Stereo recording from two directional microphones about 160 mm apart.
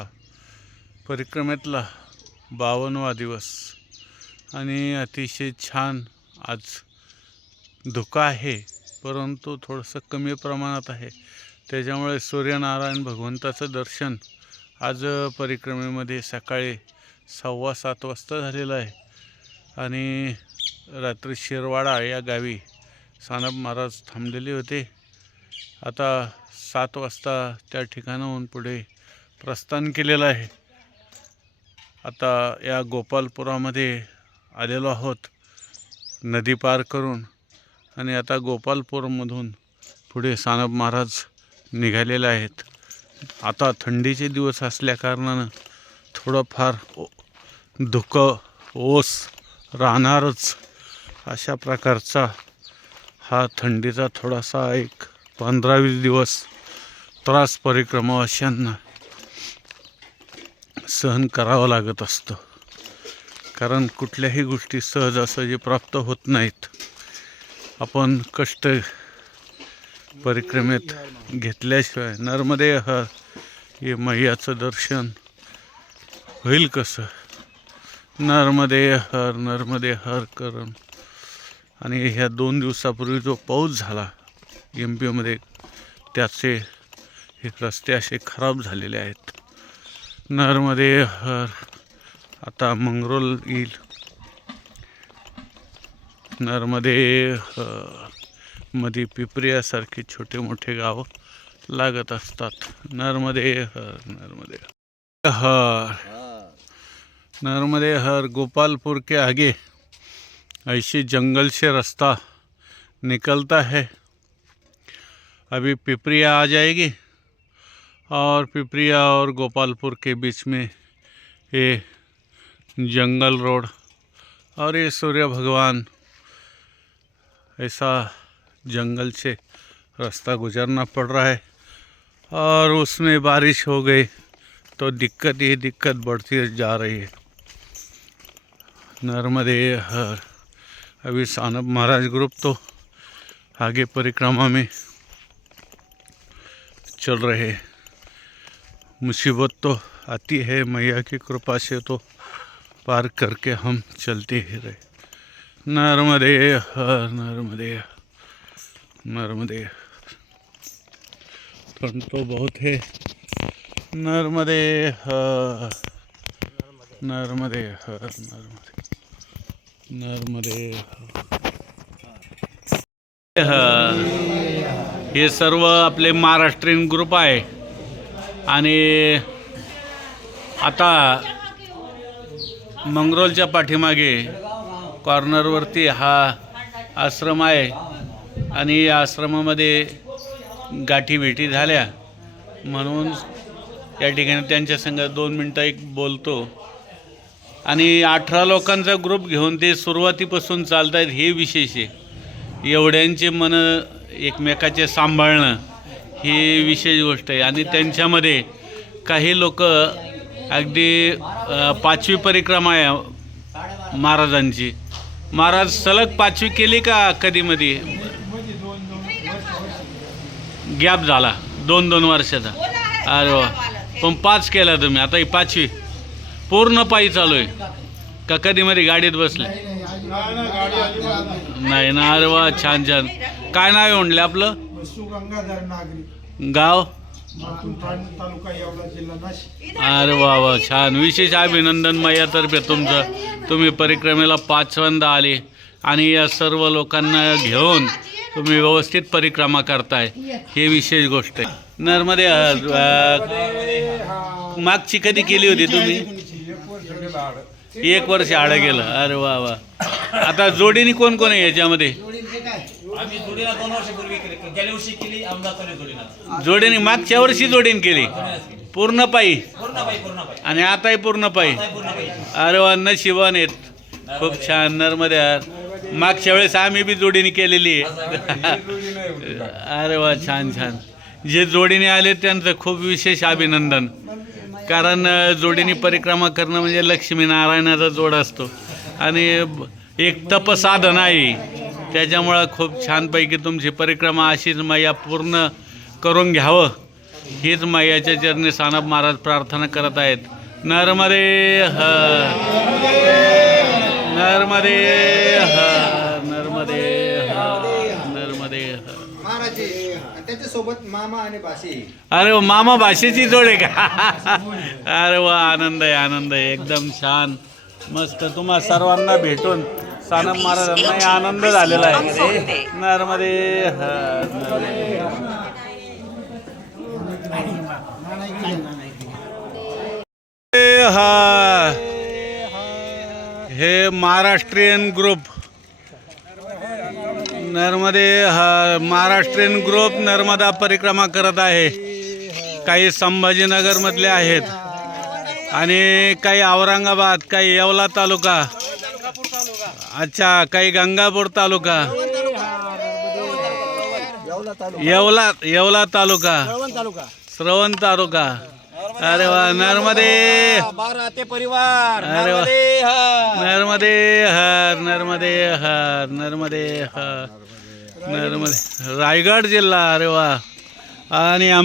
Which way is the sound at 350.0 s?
15° right (ahead or behind).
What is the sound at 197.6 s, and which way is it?
A man's voice, 5° right (ahead or behind).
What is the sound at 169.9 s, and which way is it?
Speech, 90° right.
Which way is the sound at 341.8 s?
55° right (ahead or behind).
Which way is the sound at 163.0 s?
40° left (ahead or behind).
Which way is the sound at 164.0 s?
40° right (ahead or behind).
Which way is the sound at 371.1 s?
35° right (ahead or behind).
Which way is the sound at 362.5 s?
20° left (ahead or behind).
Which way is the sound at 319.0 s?
15° left (ahead or behind).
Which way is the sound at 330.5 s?
15° right (ahead or behind).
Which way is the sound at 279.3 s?
5° right (ahead or behind).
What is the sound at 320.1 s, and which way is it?
Speech, centre (ahead or behind).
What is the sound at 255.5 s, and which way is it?
A man's voice, 5° right (ahead or behind).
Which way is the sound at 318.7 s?
25° left (ahead or behind).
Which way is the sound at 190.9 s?
10° right (ahead or behind).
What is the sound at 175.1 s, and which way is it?
A man's voice, 10° right (ahead or behind).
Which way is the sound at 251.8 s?
5° right (ahead or behind).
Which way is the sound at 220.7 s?
5° right (ahead or behind).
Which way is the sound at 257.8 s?
5° right (ahead or behind).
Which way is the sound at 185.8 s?
15° right (ahead or behind).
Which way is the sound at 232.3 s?
10° right (ahead or behind).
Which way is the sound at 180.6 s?
15° right (ahead or behind).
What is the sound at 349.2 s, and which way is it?
Speech, 55° right (ahead or behind).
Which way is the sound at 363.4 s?
10° right (ahead or behind).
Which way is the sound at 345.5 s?
10° right (ahead or behind).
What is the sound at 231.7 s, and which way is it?
A man's voice, 5° right (ahead or behind).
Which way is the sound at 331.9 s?
50° right (ahead or behind).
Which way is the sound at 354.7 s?
10° right (ahead or behind).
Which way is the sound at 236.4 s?
15° right (ahead or behind).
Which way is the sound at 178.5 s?
10° right (ahead or behind).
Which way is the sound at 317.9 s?
55° left (ahead or behind).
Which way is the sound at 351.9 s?
35° right (ahead or behind).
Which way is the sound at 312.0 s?
10° right (ahead or behind).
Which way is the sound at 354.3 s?
25° right (ahead or behind).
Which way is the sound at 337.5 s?
15° right (ahead or behind).